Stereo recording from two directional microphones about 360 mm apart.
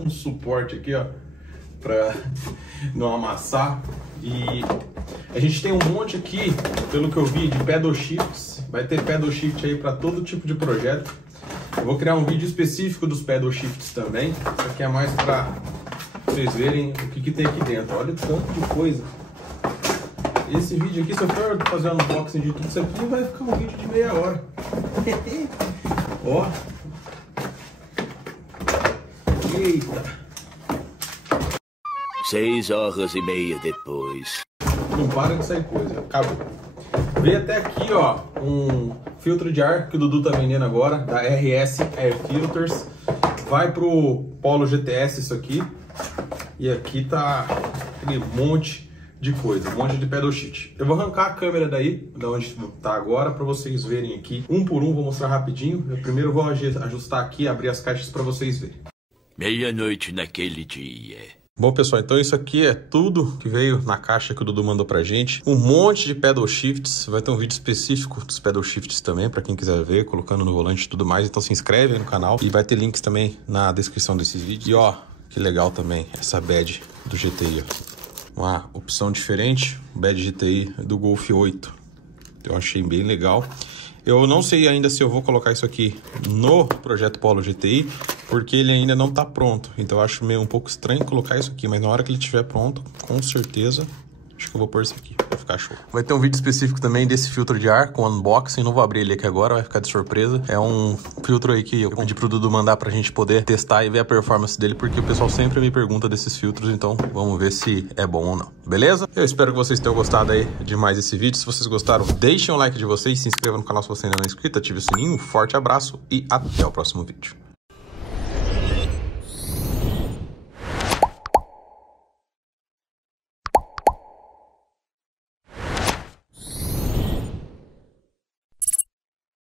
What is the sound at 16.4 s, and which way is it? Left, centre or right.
Speech, centre.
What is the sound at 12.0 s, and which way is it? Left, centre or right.
Speech, centre.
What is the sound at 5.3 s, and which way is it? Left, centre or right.
Speech, centre.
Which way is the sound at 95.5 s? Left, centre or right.
Centre.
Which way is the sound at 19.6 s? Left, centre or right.
Centre.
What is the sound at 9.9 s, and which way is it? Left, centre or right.
Speech, centre.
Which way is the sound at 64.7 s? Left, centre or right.
Centre.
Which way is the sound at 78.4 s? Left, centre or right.
Centre.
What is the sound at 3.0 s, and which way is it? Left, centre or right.
Speech, centre.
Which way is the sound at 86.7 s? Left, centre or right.
Centre.